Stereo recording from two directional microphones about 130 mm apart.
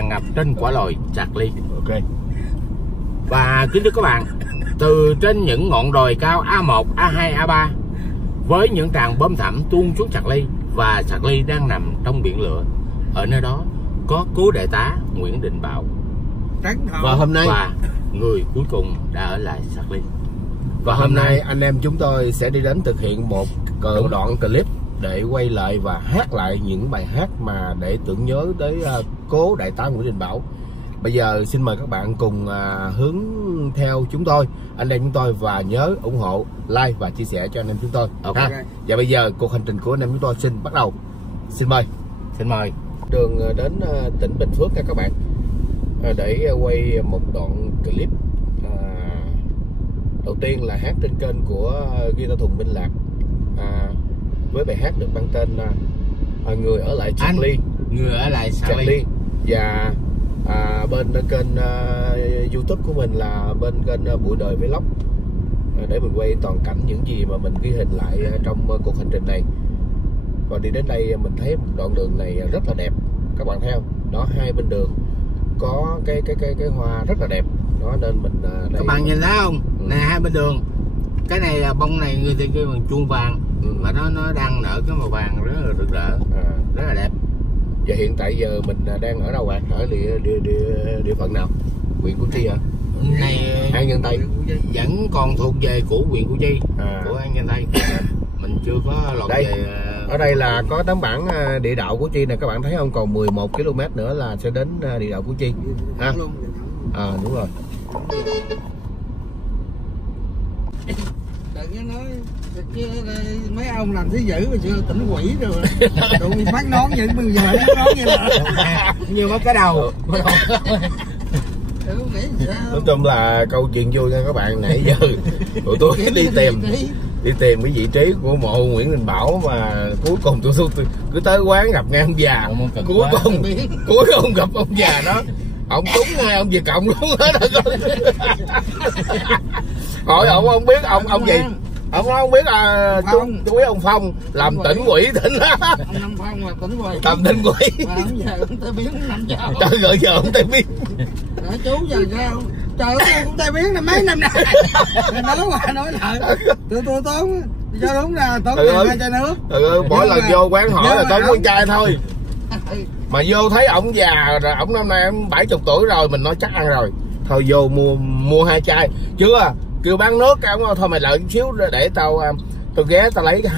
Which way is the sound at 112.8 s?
Centre (ahead or behind).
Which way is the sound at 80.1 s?
25° right (ahead or behind).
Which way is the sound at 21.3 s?
40° right (ahead or behind).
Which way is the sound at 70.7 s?
35° left (ahead or behind).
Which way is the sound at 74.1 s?
35° left (ahead or behind).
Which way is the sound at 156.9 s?
5° right (ahead or behind).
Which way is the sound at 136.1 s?
35° right (ahead or behind).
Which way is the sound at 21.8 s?
40° right (ahead or behind).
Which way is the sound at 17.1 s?
40° right (ahead or behind).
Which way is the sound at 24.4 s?
40° right (ahead or behind).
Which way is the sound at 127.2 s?
30° right (ahead or behind).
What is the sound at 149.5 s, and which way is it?
Speech, 35° right (ahead or behind).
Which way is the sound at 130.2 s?
35° right (ahead or behind).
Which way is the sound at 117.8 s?
15° right (ahead or behind).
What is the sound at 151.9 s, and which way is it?
A man's voice, 5° right (ahead or behind).